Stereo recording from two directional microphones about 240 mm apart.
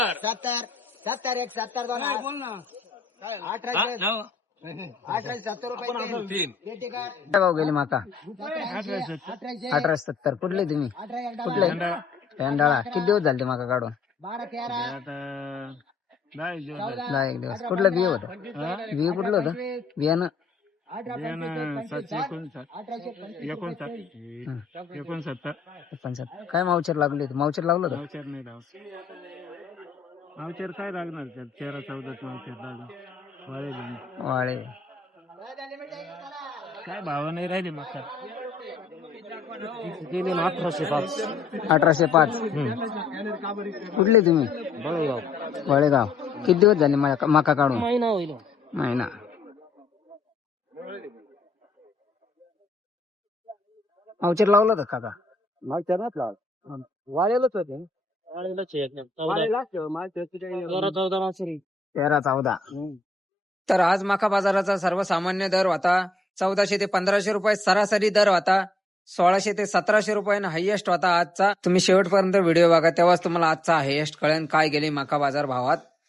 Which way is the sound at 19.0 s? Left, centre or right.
Centre.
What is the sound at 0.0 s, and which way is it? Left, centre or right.
A woman's voice, centre.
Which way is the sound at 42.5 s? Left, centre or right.
Centre.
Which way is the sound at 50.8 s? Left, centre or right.
Right.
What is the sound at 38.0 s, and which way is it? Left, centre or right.
Chatter, centre.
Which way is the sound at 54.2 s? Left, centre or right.
Centre.